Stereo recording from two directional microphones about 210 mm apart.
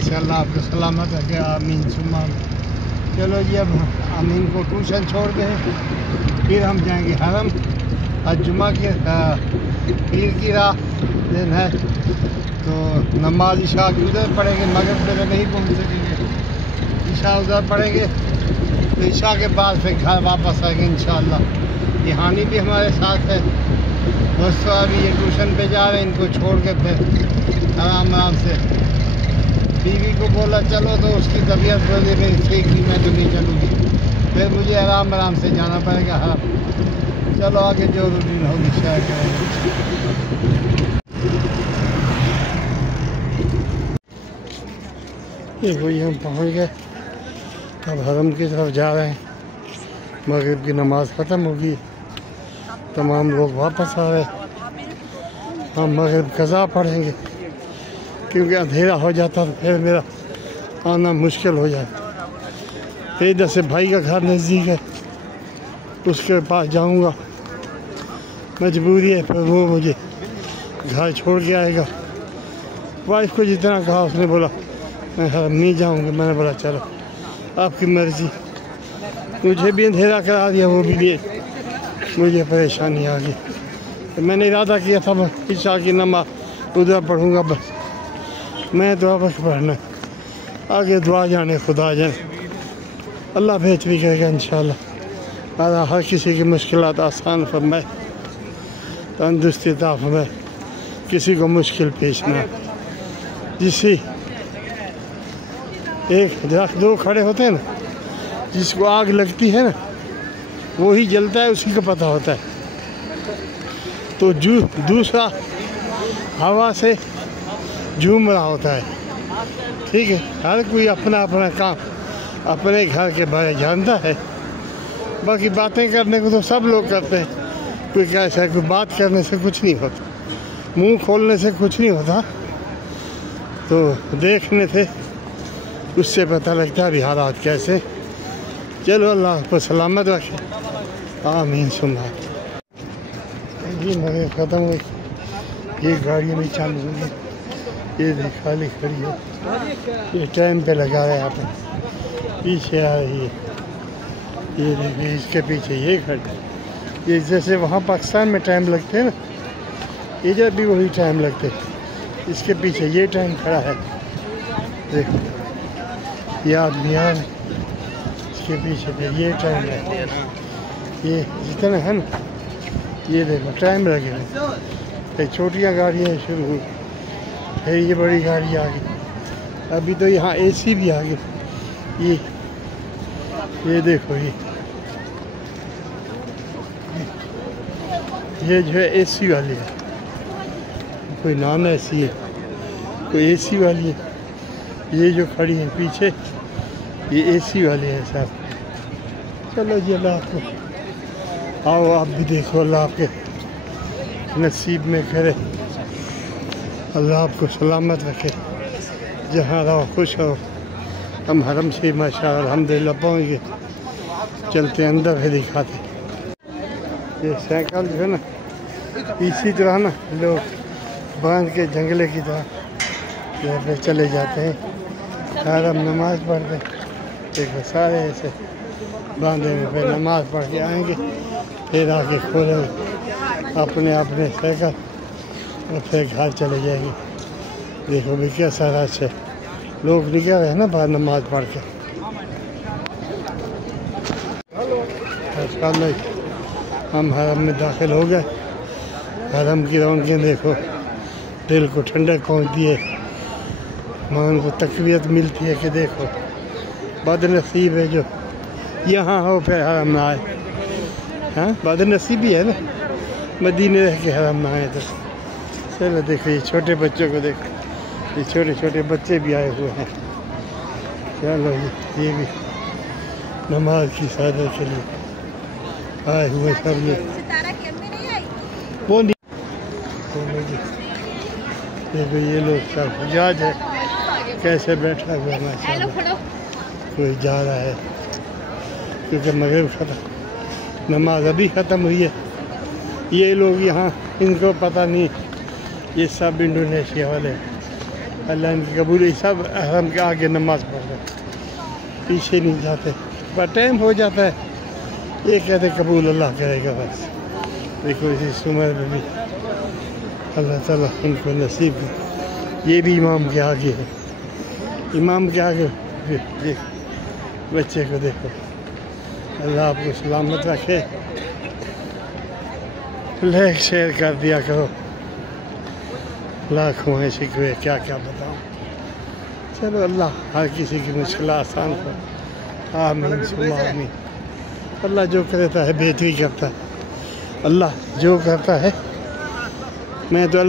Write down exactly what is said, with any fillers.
इंशाल्लाह आपको सलामत रखे, आमीन सुम्मा। चलो जी अब आमीन को ट्यूशन छोड़ दें, फिर हम जाएंगे हरम। आज जुमा की पीर की रात दिन है, तो नमाज इशा की उधर पढ़ेंगे, मगरिब में नहीं पहुँच सकेंगे, इशा उधर पढ़ेंगे, तो इशा के बाद फिर घर वापस आएंगे इंशाल्लाह। रिहानी भी हमारे साथ है दोस्तों, अभी ये ट्यूशन पे जा रहे हैं, इनको छोड़ के फिर आराम आराम से। बीवी को बोला चलो, तो उसकी तबीयत बोली मेरी ठीक नहीं, मैं तो नहीं चलूँगी, फिर मुझे आराम आराम से जाना पड़ेगा हरम। चलो आगे जो रूटीन होगी शेयर करेंगे। ये वही हम पहुँच गए, अब हरम की तरफ जा रहे हैं। मगरिब की नमाज़ ख़त्म होगी, तमाम लोग वापस आ रहे, हम मगरिब कज़ा पढ़ेंगे क्योंकि अंधेरा हो जाता तो फिर मेरा आना मुश्किल हो जाए। इधर से भाई का घर नज़दीक है, उसके पास जाऊंगा, मजबूरी है, फिर वो मुझे घर छोड़ के आएगा। वाइफ को जितना कहा उसने बोला मैं हरम नहीं जाऊंगा, मैंने बोला चलो आपकी मर्ज़ी। मुझे भी अंधेरा करा दिया, वो भी लिए मुझे परेशानी आ गई। तो मैंने इरादा किया था मैं इशा की नमाज़ उधर पढ़ूँगा, बस मैं दुआ बस पढ़ना, आगे दुआ जाने खुदा जाने, अल्लाह बेहतरी करेगा इंशाल्लाह। अल्लाह हर किसी की मुश्किलात आसान फरमाए, तंदुरुस्ती अता फरमाए, किसी को मुश्किल पेश ना। जिससे एक दरख्त दो खड़े होते हैं ना, जिसको आग लगती है ना वो ही जलता है, उसी को पता होता है। तो जू दूसरा हवा से झूम रहा होता है, ठीक है। हर कोई अपना अपना काम अपने घर के बारे जानता है, बाकी बातें करने को तो सब लोग करते हैं। कोई कैसा है, कोई बात करने से कुछ नहीं होता, मुंह खोलने से कुछ नहीं होता, तो देखने से उससे पता लगता है अभी हालात कैसे। चलो अल्लाह को सलामत रखे, आमीन सुना। ये मगर ख़त्म हुई, ये गाड़ी नहीं चालू होगी, ये खाली खड़ी है, ये टाइम पे लगा है, यहाँ पे पीछे आ रही है, ये देखिए इसके पीछे ये खड़ी। ये जैसे वहाँ पाकिस्तान में टाइम लगते हैं ना, इधर भी वही टाइम लगते, इसके पीछे ये टाइम खड़ा है। देखो ये आदमी आ रहे, इसके पीछे पे ये टाइम है, ये जितना है ना, ये देखो टाइम लगे। फिर छोटियाँ गाड़ियाँ शुरू हुई, फिर ये बड़ी गाड़ी आ गई, अभी तो यहाँ एसी भी आ गई। ये ये देखो ये ये जो है एसी वाली है, कोई नॉन एसी है, कोई एसी वाली है। ये जो खड़ी है पीछे ये एसी वाली है साहब। चलो जी अल्लाह आपको, आओ आप भी देखो, अल्लाह आपके नसीब में करे, अल्लाह आपको सलामत रखे, जहाँ रहो खुश रहो। हम हरम से माशाअल्लाह अल्हम्दुलिल्लाह पहुँच गए, चलते अंदर है दिखाते। ये साइकिल जो है ना इसी तरह ना लोग बांध के जंगले की तरह यहाँ पे चले जाते हैं, हरम नमाज पढ़ते देखो सारे ऐसे बांधे में, फिर नमाज पढ़ के आएंगे, फिर आके खोलेंगे अपने अपने साइकिल और फिर घर चले जाएंगे। देखो भी कैसा रश है, लोग निकल रहे हैं ना बाहर नमाज पढ़ के। हम हरम में दाखिल हो गए, हरम की रौनकें देखो, दिल को ठंडक पहुँचती है, मान को तकवीत मिलती है कि देखो बदनसीब है जो यहाँ हो फिर हरम ना आए। हाँ बदनसीबी है ना, मदीने रह के हरम ना आए तो। चलो देखो ये छोटे बच्चों को देखो, ये छोटे छोटे बच्चे भी आए हुए हैं। चलो ये भी नमाज की सादत के लिए आए हुए सब ये वो नहीं। देखो ये लोग सब हुज्जाज है, कैसे बैठा हुआ माशाअल्लाह, कोई जा रहा है क्योंकि मगरिब ख़त्म, नमाज अभी ख़त्म हुई है। ये लोग यहाँ इनको पता नहीं, ये सब इंडोनेशिया वाले, अल्लाह इनकी कबूल, सब हरम के आगे नमाज पढ़ रहे, पीछे नहीं जाते, पर टाइम हो जाता है, ये कहते कबूल अल्लाह करेगा बस। देखो इसी उम्र में भी अल्लाह ताला इनको नसीब है। ये भी इमाम के आगे है, इमाम के आगे देख बच्चे को देखो, अल्लाह आपको सलामत रखे। लाइक शेयर कर दिया करो, लाखों हैं शिकवे, क्या क्या बताऊँ। चलो अल्लाह हर किसी की मुश्किल आसान कर, आमीन सुम्मा आमीन। अल्लाह जो करता है बेहतरी करता है, अल्लाह जो करता है, मैं तो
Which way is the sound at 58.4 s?
25° left (ahead or behind).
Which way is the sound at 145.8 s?
20° left (ahead or behind).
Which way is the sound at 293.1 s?
35° left (ahead or behind).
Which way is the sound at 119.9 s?
40° left (ahead or behind).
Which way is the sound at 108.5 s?
25° left (ahead or behind).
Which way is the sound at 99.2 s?
35° left (ahead or behind).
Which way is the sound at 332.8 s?
20° left (ahead or behind).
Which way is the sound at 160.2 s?
25° left (ahead or behind).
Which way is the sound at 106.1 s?
35° left (ahead or behind).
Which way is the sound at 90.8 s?
40° left (ahead or behind).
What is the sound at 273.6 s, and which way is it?
Speech, 35° left (ahead or behind).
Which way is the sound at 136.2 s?
30° left (ahead or behind).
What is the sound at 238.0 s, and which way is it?
A man's voice, 40° left (ahead or behind).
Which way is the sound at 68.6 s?
35° left (ahead or behind).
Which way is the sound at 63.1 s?
30° left (ahead or behind).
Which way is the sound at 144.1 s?
20° left (ahead or behind).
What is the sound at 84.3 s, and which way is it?
A man's voice, 35° left (ahead or behind).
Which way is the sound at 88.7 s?
35° left (ahead or behind).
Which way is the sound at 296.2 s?
25° left (ahead or behind).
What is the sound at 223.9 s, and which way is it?
Speech, 20° left (ahead or behind).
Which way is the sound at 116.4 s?
30° left (ahead or behind).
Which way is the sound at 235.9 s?
25° left (ahead or behind).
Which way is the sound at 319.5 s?
25° left (ahead or behind).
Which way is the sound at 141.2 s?
35° left (ahead or behind).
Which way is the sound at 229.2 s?
25° left (ahead or behind).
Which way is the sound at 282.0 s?
30° left (ahead or behind).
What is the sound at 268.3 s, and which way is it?
Speech, 20° left (ahead or behind).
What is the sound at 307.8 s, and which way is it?
Speech, 25° left (ahead or behind).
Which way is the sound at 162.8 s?
25° left (ahead or behind).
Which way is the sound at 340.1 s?
30° left (ahead or behind).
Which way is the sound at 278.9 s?
45° left (ahead or behind).